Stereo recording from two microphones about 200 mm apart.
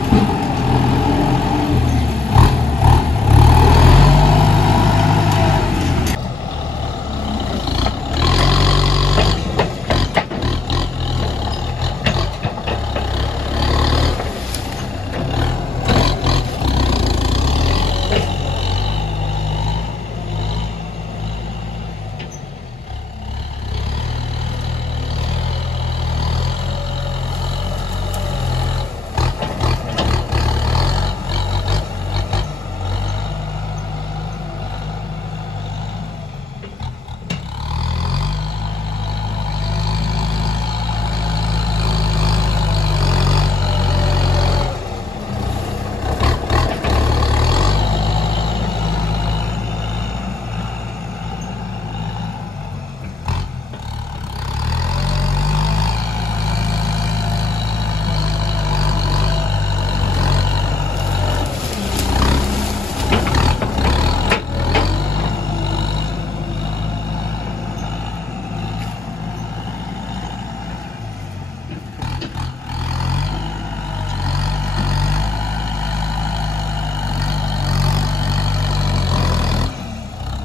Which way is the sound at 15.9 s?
30° left (ahead or behind).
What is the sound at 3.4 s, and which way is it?
Vehicle, centre (ahead or behind).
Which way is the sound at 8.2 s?
Centre (ahead or behind).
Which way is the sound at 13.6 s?
Centre (ahead or behind).